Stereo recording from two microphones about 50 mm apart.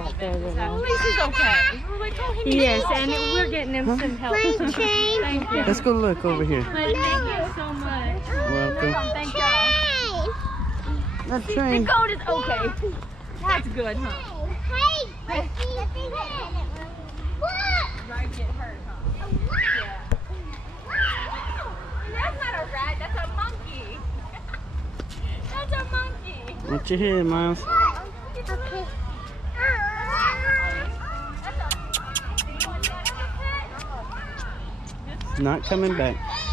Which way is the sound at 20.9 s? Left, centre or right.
Left.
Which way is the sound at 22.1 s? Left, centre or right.
Left.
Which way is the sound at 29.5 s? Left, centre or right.
Left.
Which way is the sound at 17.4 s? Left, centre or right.
Left.